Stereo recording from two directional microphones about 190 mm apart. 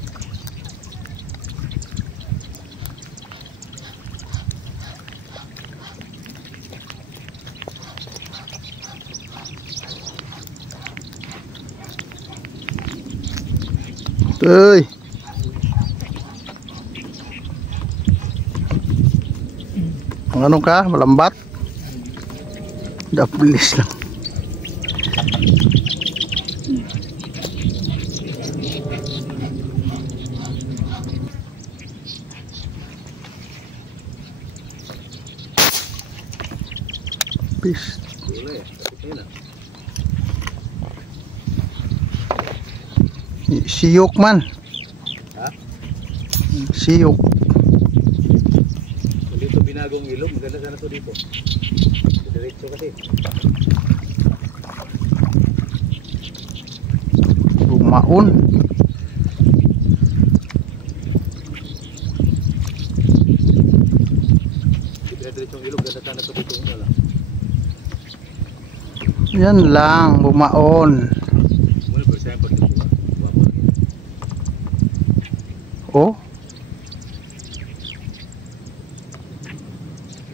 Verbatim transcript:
ơi ano ka malambat daplis lang fish siyok man ha? Siyok dito binagong ilog maganda sana to dito diretso kasi lumaon diretso ilog maganda sana to dito yan lang lumaon oh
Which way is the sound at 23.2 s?
5° right (ahead or behind).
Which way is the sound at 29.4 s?
45° right (ahead or behind).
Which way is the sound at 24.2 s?
65° left (ahead or behind).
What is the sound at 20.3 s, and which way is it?
Speech, 5° right (ahead or behind).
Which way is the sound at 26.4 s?
70° left (ahead or behind).